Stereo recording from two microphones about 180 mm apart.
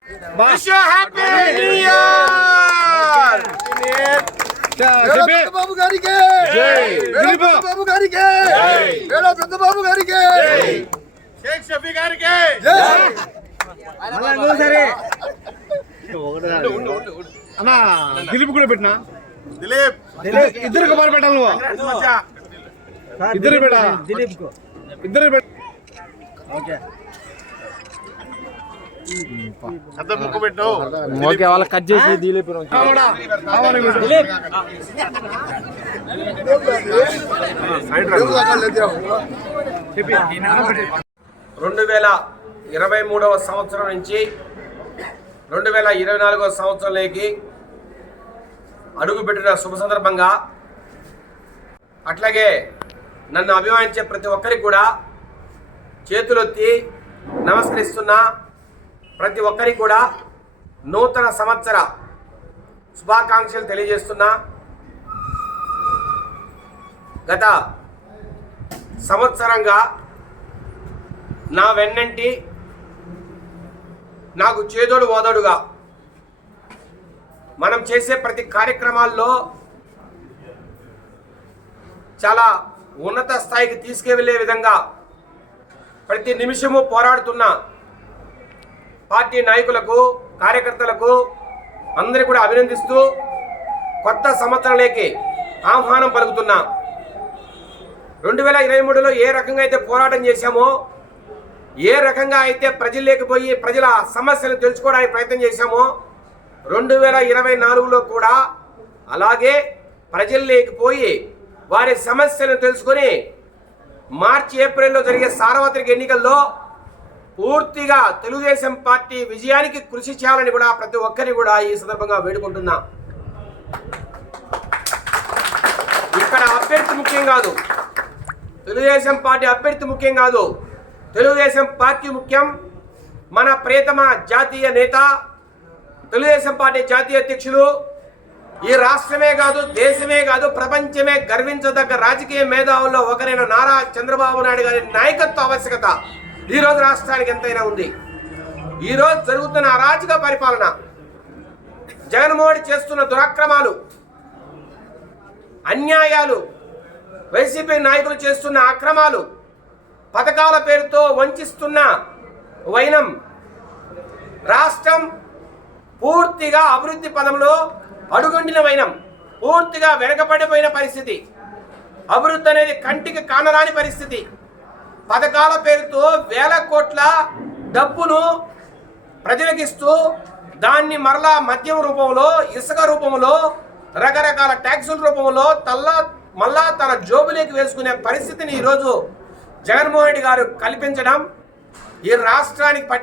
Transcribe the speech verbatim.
Wish you a happy new year. బాబు గారికి బాబు గారికి పెద్ద బాబు గారికి షేక్ షఫీ గారికి అన్నా దిలీప్ కూడా పెట్టినా దిలీప్ ఇద్దరు కుమార్ పెట్టాలి నువ్వు ఇద్దరు పెట్టా దిలీప్ ఇద్దరు పెట్ట ఓకే ఓకే వాళ్ళ కట్ చేసి దిలీప్ రెండు వేల ఇరవై మూడవ సంవత్సరం నుంచి రెండు వేల ఇరవై నాలుగవ సంవత్సరంలోకి అడుగుపెట్టిన శుభ సందర్భంగా అట్లాగే నన్ను అభిమానించే ప్రతి ఒక్కరికి కూడా చేతులెత్తి నమస్కరిస్తున్నా. ప్రతి ఒక్కరికి కూడా నూతన సంవత్సర శుభాకాంక్షలు తెలియజేస్తున్నా. గత సంవత్సరంగా నా వెన్నంటి నాకు చేదోడు ఓదోడుగా మనం చేసే ప్రతి కార్యక్రమాల్లో చాలా ఉన్నత స్థాయికి తీసుకువెళ్ళే విధంగా ప్రతి నిమిషము పోరాడుతున్న పార్టీ నాయకులకు కార్యకర్తలకు అందరికీ కూడా అభినందిస్తూ కొత్త సంవత్సరంలోకి ఆహ్వానం పలుకుతున్నా. రెండు వేల ఇరవై మూడులో ఏ రకంగా అయితే పోరాటం చేశామో, ఏ రకంగా అయితే ప్రజల్లోకి పోయి ప్రజల సమస్యలను తెలుసుకోవడానికి ప్రయత్నం చేశామో, రెండు వేల ఇరవై నాలుగులో కూడా అలాగే ప్రజల్లోకి పోయి వారి సమస్యలను తెలుసుకొని మార్చి ఏప్రిల్లో జరిగే సార్వత్రిక ఎన్నికల్లో పూర్తిగా తెలుగుదేశం పార్టీ విజయానికి కృషి చేయాలని కూడా ప్రతి ఒక్కరిని కూడా ఈ సందర్భంగా వేడుకుంటున్నా. ఇక్కడ అభ్యర్థి ముఖ్యం కాదు, తెలుగుదేశం పార్టీ అభ్యర్థి ముఖ్యం కాదు, తెలుగుదేశం పార్టీ ముఖ్యం. మన ప్రియతమ జాతీయ నేత తెలుగుదేశం పార్టీ జాతీయ అధ్యక్షులు ఈ రాష్ట్రమే కాదు, దేశమే కాదు, ప్రపంచమే గర్వించదగ్గ రాజకీయ మేధావుల్లో ఒకరైన నారా చంద్రబాబు నాయుడు గారి నాయకత్వ ఆవశ్యకత ఈరోజు రాష్ట్రానికి ఎంతైనా ఉంది. ఈరోజు జరుగుతున్న అరాజక పరిపాలన, జగన్మోహన్ చేస్తున్న దురక్రమాలు, అన్యాయాలు, వైసీపీ నాయకులు చేస్తున్న అక్రమాలు, పథకాల పేరుతో వంచిస్తున్న వైనం, రాష్ట్రం పూర్తిగా అభివృద్ధి పదంలో అడుగొండిన వైనం, పూర్తిగా వెనకబడిపోయిన పరిస్థితి, అభివృద్ధి అనేది కంటికి కానరాని పరిస్థితి, పథకాల పేరుతో వేల కోట్ల డబ్బును ప్రజలకు ఇస్తూ దాన్ని మరలా మద్యం రూపంలో, ఇసుక రూపంలో, రకరకాల ట్యాక్సుల రూపంలో తల్లా మళ్ళా తన జోబులోకి వేసుకునే పరిస్థితిని ఈరోజు జగన్మోహన్ రెడ్డి గారు కల్పించడం ఈ రాష్ట్రానికి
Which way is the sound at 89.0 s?
5° left (ahead or behind).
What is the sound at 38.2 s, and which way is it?
Speech, 5° left (ahead or behind).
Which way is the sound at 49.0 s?
5° left (ahead or behind).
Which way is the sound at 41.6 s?
Centre (ahead or behind).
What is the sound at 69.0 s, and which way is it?
A man's voice, 5° left (ahead or behind).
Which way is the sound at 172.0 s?
5° left (ahead or behind).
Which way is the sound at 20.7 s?
35° right (ahead or behind).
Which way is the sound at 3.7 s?
5° right (ahead or behind).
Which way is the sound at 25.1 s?
35° right (ahead or behind).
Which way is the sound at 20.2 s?
55° right (ahead or behind).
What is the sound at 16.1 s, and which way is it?
Speech, 40° right (ahead or behind).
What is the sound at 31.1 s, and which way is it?
Speech, 25° left (ahead or behind).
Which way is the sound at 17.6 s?
35° right (ahead or behind).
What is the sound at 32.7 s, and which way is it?
A man's voice, 35° right (ahead or behind).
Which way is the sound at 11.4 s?
10° left (ahead or behind).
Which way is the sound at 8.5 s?
25° left (ahead or behind).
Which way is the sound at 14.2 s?
55° right (ahead or behind).